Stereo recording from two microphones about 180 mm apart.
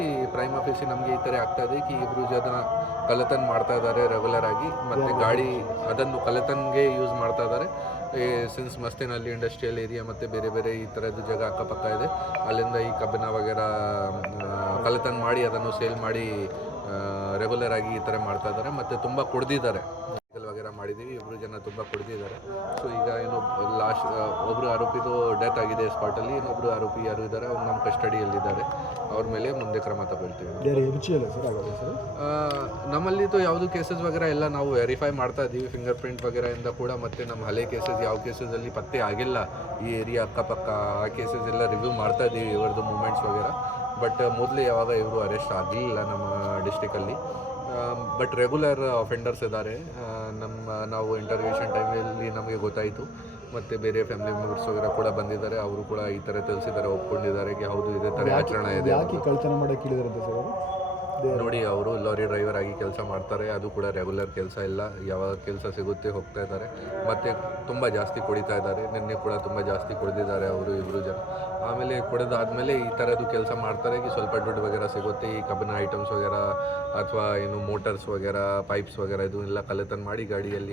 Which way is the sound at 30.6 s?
40° left (ahead or behind).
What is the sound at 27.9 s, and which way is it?
A man's voice, centre (ahead or behind).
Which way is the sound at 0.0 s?
5° left (ahead or behind).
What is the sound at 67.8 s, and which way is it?
Speech, 15° left (ahead or behind).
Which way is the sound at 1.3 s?
5° left (ahead or behind).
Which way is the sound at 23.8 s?
5° left (ahead or behind).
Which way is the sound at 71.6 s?
10° left (ahead or behind).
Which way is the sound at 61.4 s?
15° left (ahead or behind).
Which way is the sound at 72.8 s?
35° right (ahead or behind).